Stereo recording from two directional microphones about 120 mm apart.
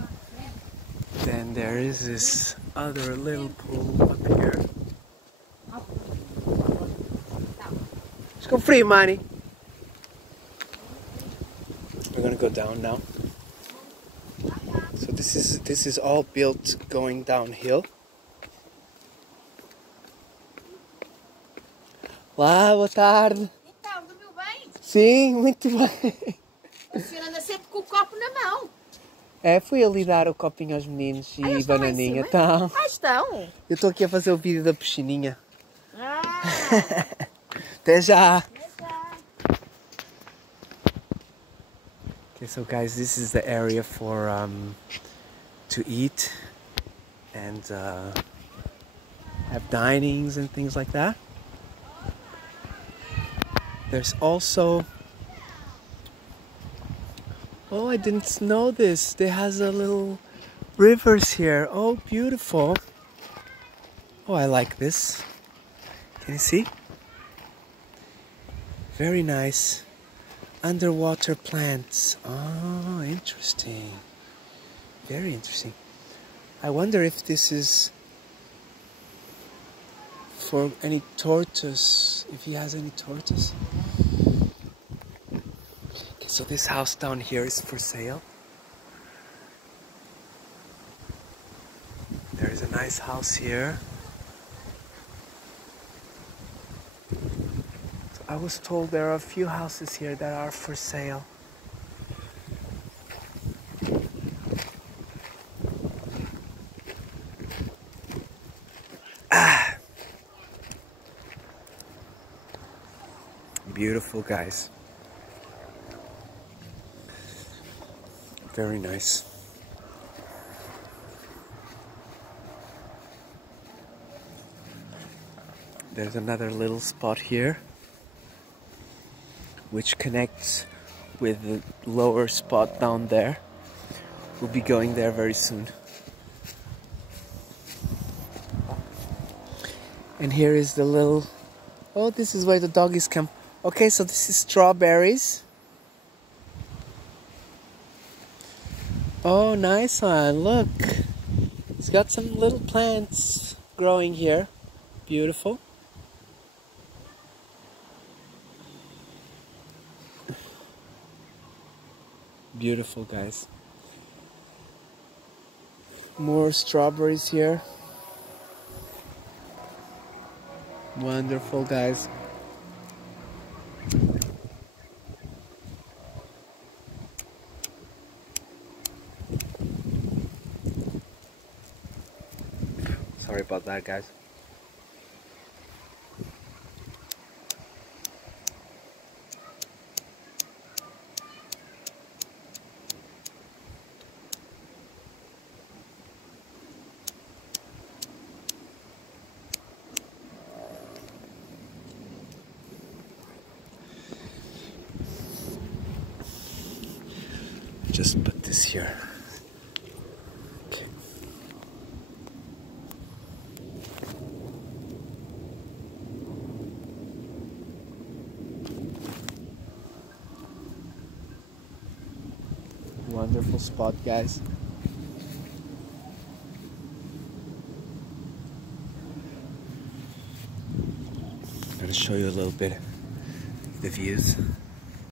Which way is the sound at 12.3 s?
70° right (ahead or behind).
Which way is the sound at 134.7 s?
15° right (ahead or behind).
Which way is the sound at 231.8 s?
70° right (ahead or behind).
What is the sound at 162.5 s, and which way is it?
Speech, 60° right (ahead or behind).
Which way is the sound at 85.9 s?
45° right (ahead or behind).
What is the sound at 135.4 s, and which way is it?
Speech, 25° right (ahead or behind).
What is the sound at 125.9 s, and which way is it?
Speech, 25° right (ahead or behind).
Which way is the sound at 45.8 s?
15° right (ahead or behind).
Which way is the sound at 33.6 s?
30° right (ahead or behind).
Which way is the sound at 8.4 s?
5° right (ahead or behind).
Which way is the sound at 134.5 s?
5° right (ahead or behind).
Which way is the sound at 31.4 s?
10° right (ahead or behind).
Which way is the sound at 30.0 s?
65° right (ahead or behind).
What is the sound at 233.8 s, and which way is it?
Speech, 10° left (ahead or behind).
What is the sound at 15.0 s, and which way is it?
Speech, 90° right.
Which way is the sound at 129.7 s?
15° right (ahead or behind).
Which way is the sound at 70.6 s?
40° right (ahead or behind).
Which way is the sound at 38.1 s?
50° left (ahead or behind).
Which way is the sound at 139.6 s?
35° right (ahead or behind).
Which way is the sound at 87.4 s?
30° left (ahead or behind).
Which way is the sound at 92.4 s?
5° right (ahead or behind).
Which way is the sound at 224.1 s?
55° right (ahead or behind).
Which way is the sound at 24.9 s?
35° right (ahead or behind).